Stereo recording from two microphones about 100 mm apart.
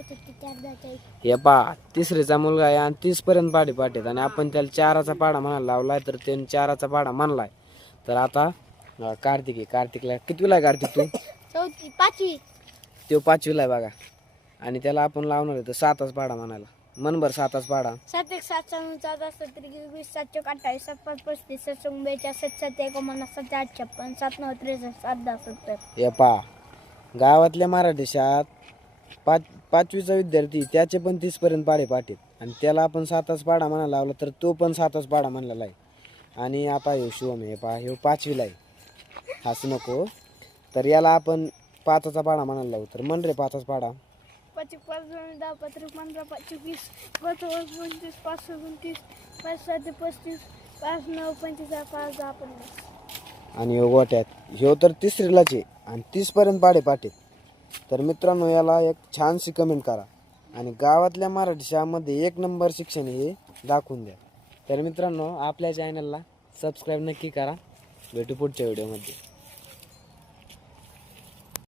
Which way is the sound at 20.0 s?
30° left (ahead or behind).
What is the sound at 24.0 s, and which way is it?
Speech, 25° left (ahead or behind).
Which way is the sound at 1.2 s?
40° left (ahead or behind).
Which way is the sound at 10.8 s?
35° right (ahead or behind).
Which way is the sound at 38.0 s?
50° left (ahead or behind).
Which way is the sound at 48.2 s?
15° left (ahead or behind).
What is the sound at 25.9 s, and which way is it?
Speech, 55° left (ahead or behind).